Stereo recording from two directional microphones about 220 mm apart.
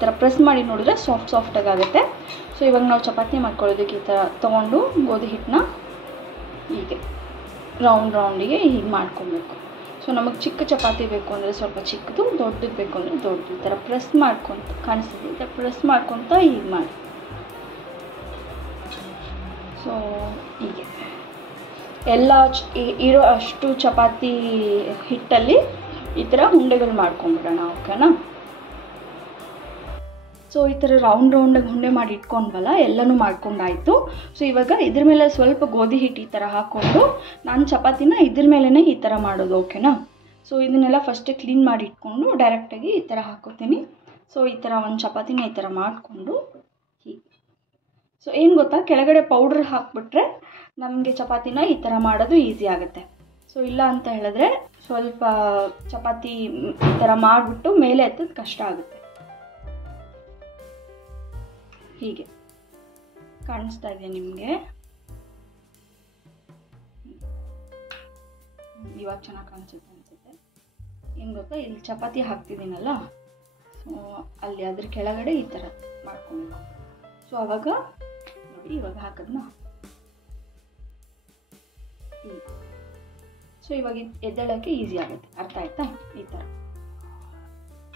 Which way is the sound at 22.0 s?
30° right (ahead or behind).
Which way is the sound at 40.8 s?
30° right (ahead or behind).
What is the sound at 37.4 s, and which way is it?
A woman's voice, 30° right (ahead or behind).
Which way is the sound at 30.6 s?
25° right (ahead or behind).